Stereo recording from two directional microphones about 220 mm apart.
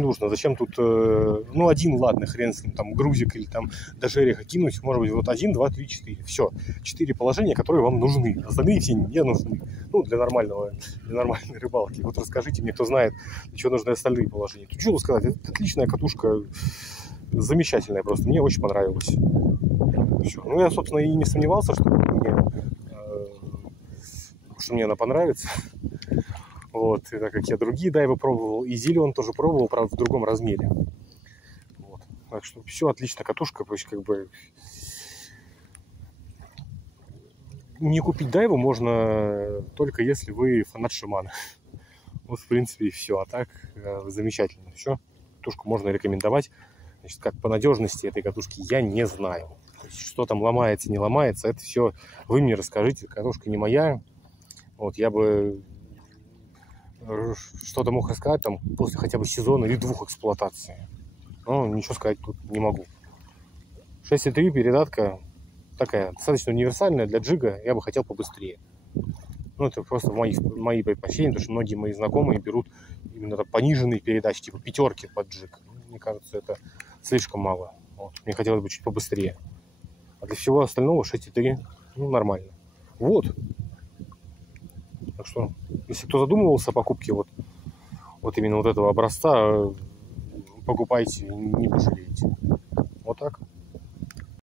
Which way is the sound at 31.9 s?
Centre (ahead or behind).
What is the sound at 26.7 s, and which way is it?
Speech, centre (ahead or behind).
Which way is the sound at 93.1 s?
Centre (ahead or behind).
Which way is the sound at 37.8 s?
Centre (ahead or behind).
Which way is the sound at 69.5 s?
Centre (ahead or behind).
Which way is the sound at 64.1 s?
5° right (ahead or behind).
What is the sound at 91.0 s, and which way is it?
Speech, 15° right (ahead or behind).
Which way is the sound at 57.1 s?
Centre (ahead or behind).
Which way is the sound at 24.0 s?
10° right (ahead or behind).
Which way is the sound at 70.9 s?
5° right (ahead or behind).